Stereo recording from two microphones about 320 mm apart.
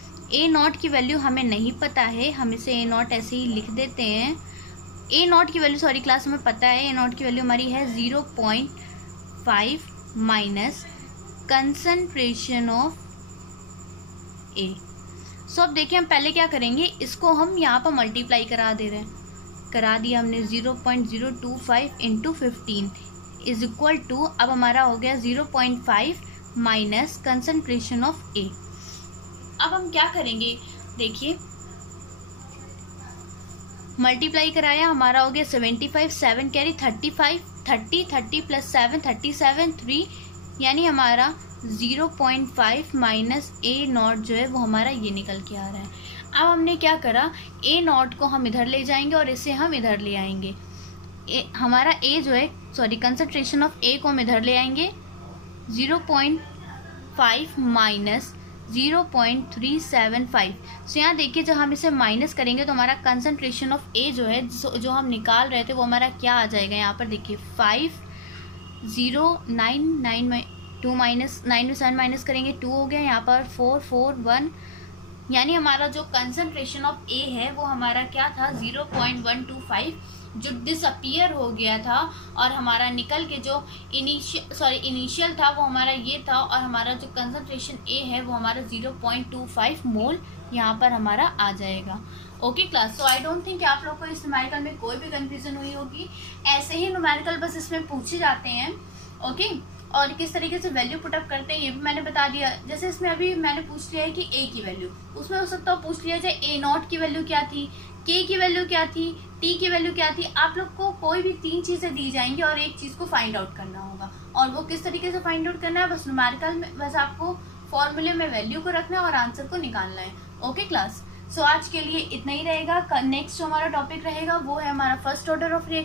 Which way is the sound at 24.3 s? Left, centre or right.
Left.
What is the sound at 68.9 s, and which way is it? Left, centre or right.
A woman's voice, left.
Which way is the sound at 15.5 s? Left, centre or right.
Left.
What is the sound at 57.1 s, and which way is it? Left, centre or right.
A woman's voice, left.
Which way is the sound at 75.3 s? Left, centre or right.
Left.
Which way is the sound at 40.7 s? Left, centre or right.
Left.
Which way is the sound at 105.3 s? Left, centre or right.
Centre.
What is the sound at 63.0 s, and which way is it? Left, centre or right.
A woman's voice, left.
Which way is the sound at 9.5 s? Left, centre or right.
Left.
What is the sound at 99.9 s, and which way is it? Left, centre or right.
A woman's voice, centre.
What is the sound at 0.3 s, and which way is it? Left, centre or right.
A woman's voice, left.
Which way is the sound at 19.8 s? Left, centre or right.
Left.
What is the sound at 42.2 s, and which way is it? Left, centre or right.
A woman's voice, left.